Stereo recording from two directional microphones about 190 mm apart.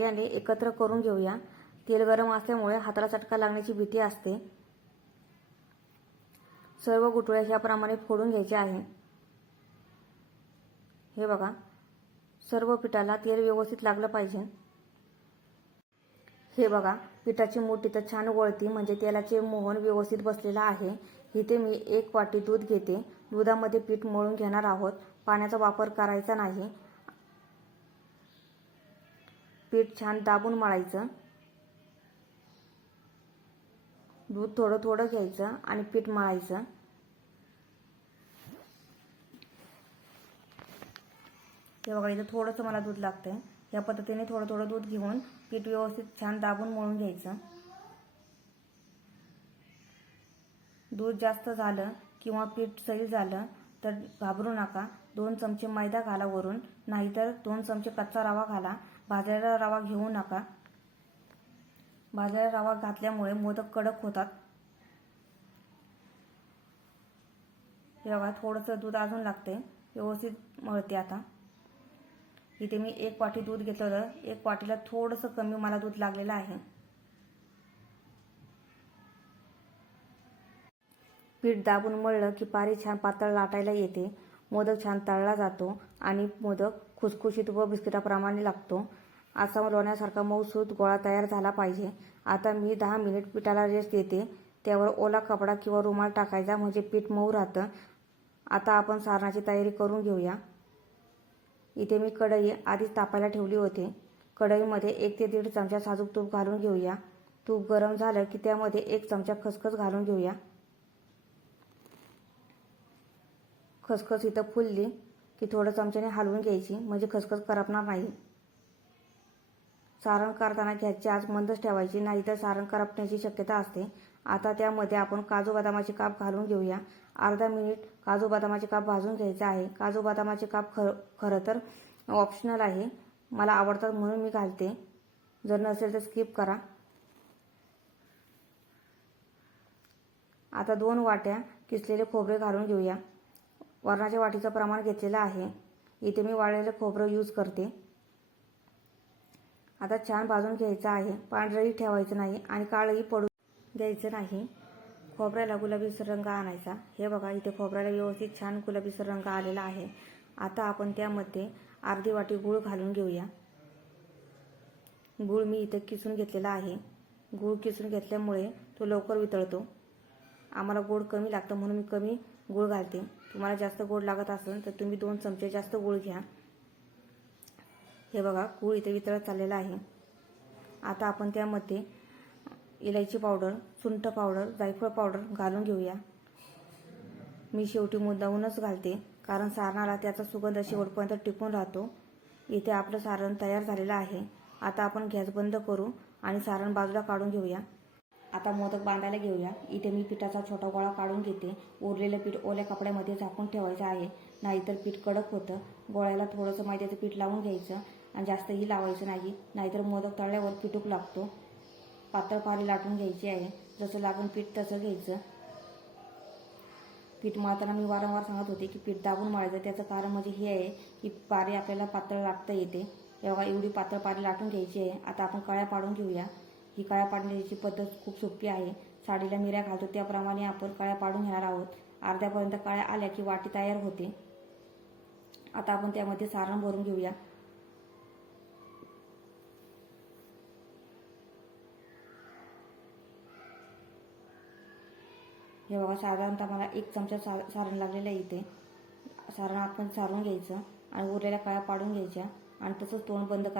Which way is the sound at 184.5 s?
10° right (ahead or behind).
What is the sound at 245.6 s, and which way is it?
A woman's voice, 30° right (ahead or behind).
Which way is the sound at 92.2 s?
15° right (ahead or behind).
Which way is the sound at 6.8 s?
20° right (ahead or behind).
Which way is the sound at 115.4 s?
15° right (ahead or behind).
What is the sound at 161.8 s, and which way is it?
A woman's voice, 10° right (ahead or behind).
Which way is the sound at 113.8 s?
15° right (ahead or behind).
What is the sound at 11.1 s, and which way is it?
A woman's voice, 20° right (ahead or behind).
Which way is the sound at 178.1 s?
10° right (ahead or behind).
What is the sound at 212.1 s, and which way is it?
Speech, 30° right (ahead or behind).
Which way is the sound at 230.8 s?
30° right (ahead or behind).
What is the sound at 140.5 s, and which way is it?
A woman's voice, 15° right (ahead or behind).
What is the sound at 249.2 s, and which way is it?
A woman's voice, 30° right (ahead or behind).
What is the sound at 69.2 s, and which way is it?
Speech, 10° right (ahead or behind).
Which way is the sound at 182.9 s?
10° right (ahead or behind).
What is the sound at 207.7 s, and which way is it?
Speech, 30° right (ahead or behind).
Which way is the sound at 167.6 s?
10° right (ahead or behind).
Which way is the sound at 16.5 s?
20° right (ahead or behind).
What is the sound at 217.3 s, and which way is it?
A woman's voice, 30° right (ahead or behind).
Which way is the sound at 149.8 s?
15° right (ahead or behind).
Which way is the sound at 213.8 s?
30° right (ahead or behind).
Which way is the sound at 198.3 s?
30° right (ahead or behind).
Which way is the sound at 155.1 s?
10° right (ahead or behind).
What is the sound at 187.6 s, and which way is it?
Speech, 15° right (ahead or behind).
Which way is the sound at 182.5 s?
Centre (ahead or behind).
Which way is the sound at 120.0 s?
15° right (ahead or behind).